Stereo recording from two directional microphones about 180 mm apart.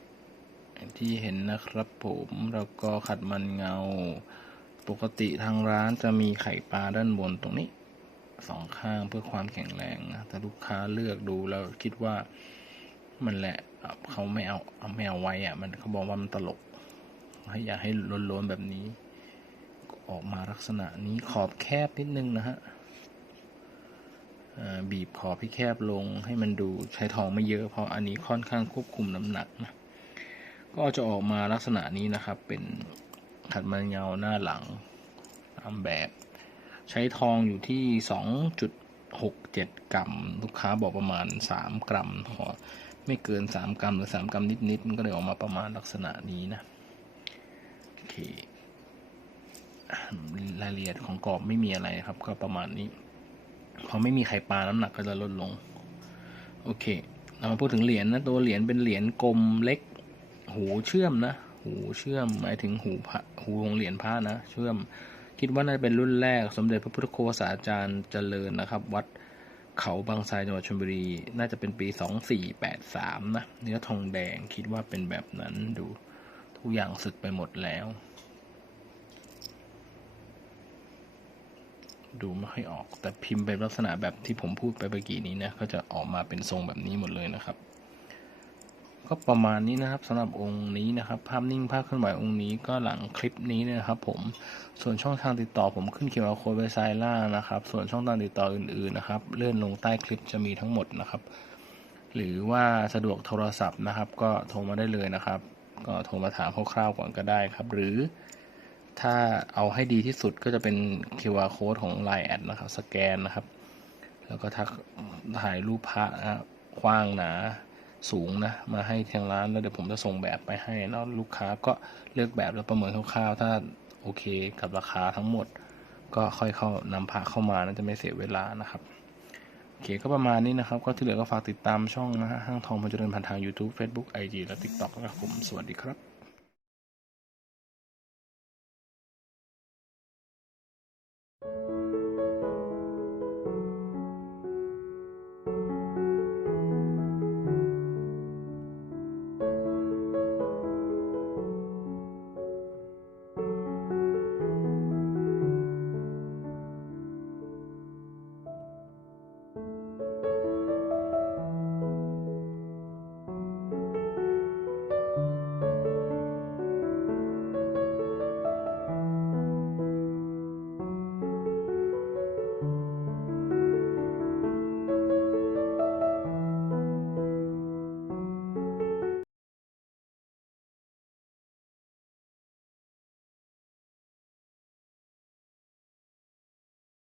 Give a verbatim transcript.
อย่างที่เห็นนะครับผมแล้วก็ขัดมันเงาปกติทางร้านจะมีไข่ปลาด้านบนตรงนี้สองข้างเพื่อความแข็งแรงนะแต่ลูกค้าเลือกดูแล้วคิดว่ามันแหละเขาไม่เอาเอาไม่เอาไว้อ่ะมันเขาบอกว่ามันตลกให้อยากให้ล้นๆแบบนี้ออกมาลักษณะนี้ขอบแคบนิดนึงนะฮะบีบขอบให้แคบลงให้มันดูใช้ทองไม่เยอะเพราะอันนี้ค่อนข้างควบคุมน้ำหนักนะก็จะออกมาลักษณะนี้นะครับเป็นขัดมันเงาหน้าหลังตามแบบใช้ทองอยู่ที่ สองจุดหกเจ็ด กรัมลูกค้าบอกประมาณสามกรัมขอไม่เกินสามกรัมหรือสามกรัมนิดๆมันก็เลยออกมาประมาณลักษณะนี้นะโอเครายละเอียดของกรอบไม่มีอะไรครับก็ประมาณนี้พอไม่มีไข่ปลาน้ำหนักก็จะลดลงโอเคเรามาพูดถึงเหรียญ นะตัวเหรียญเป็นเหรียญกลมเล็กหูเชื่อมนะหูเชื่อมหมายถึงหูพระหูของเหรียญพระนะเชื่อมคิดว่าน่าจะเป็นรุ่นแรกสมเด็จพระพุทธโฆษาจารย์เจริญนะครับวัดเขาบางไทรจังหวัดชลบุรีน่าจะเป็นปีสองสี่แปดสามนะเนื้อทองแดงคิดว่าเป็นแบบนั้นดูทุกอย่างสึกไปหมดแล้วดูไม่ค่อยออกแต่พิมพ์เป็นลักษณะแบบที่ผมพูดไปเมื่อกี้นี้นะก็จะออกมาเป็นทรงแบบนี้หมดเลยนะครับก็ประมาณนี้นะครับสำหรับองค์นี้นะครับภาพนิ่งภาพเคลื่อนไหวองค์นี้ก็หลังคลิปนี้นะครับผมส่วนช่องทางติดต่อผมขึ้น คิว อาร์ Code ไว้ซ้ายล่างนะครับส่วนช่องทางติดต่ออื่นๆนะครับเลื่อนลงใต้คลิปจะมีทั้งหมดนะครับหรือว่าสะดวกโทรศัพท์นะครับก็โทรมาได้เลยนะครับก็โทรมาถามคร่าวๆก่อนก็ได้ครับหรือถ้าเอาให้ดีที่สุดก็จะเป็น คิว อาร์ Code ของ ไลน์ แอดนะครับสแกนนะครับแล้วก็ทักถ่ายรูปพระกว้างหนาสูงนะมาให้ทางร้านแล้วเดี๋ยวผมจะส่งแบบไปให้แล้วลูกค้าก็เลือกแบบแล้วประเมินคร่าวๆถ้าโอเคกับราคาทั้งหมดก็ค่อยเข้านำพระเข้ามาน่าจะไม่เสียเวลานะครับโอเคก็ประมาณนี้นะครับก็ที่เหลือก็ฝากติดตามช่องนะฮะห้างทองพลเจริญผ่านทาง YouTube Facebook ไอ จี และ ติ๊กต็อก นะครับผมสวัสดีครับ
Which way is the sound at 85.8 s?
20° right (ahead or behind).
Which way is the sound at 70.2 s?
5° left (ahead or behind).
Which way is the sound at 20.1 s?
15° right (ahead or behind).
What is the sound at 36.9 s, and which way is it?
Speech, centre (ahead or behind).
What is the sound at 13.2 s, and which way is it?
Speech, 5° right (ahead or behind).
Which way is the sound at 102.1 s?
Centre (ahead or behind).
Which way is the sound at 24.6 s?
10° right (ahead or behind).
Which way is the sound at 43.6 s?
30° right (ahead or behind).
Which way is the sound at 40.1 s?
30° right (ahead or behind).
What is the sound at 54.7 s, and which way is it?
Speech, centre (ahead or behind).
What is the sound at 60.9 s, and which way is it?
Speech, centre (ahead or behind).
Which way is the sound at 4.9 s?
10° right (ahead or behind).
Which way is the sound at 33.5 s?
20° right (ahead or behind).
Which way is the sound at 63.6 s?
5° left (ahead or behind).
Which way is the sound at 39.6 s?
20° right (ahead or behind).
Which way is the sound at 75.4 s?
15° right (ahead or behind).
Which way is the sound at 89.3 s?
15° right (ahead or behind).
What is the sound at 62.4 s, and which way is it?
Speech, 15° right (ahead or behind).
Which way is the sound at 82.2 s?
10° right (ahead or behind).